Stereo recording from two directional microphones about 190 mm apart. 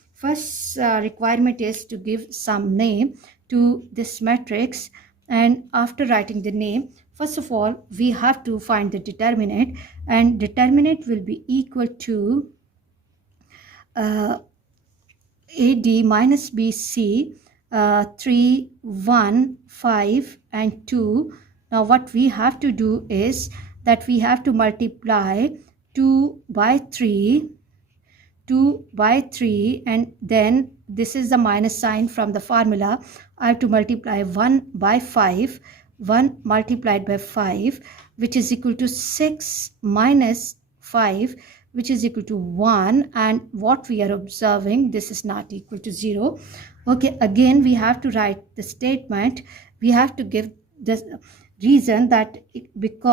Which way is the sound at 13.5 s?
50° right (ahead or behind).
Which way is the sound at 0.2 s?
45° right (ahead or behind).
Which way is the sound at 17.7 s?
55° right (ahead or behind).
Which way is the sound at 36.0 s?
55° right (ahead or behind).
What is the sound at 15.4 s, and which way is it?
A woman's voice, 55° right (ahead or behind).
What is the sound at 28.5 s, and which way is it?
A woman's voice, 55° right (ahead or behind).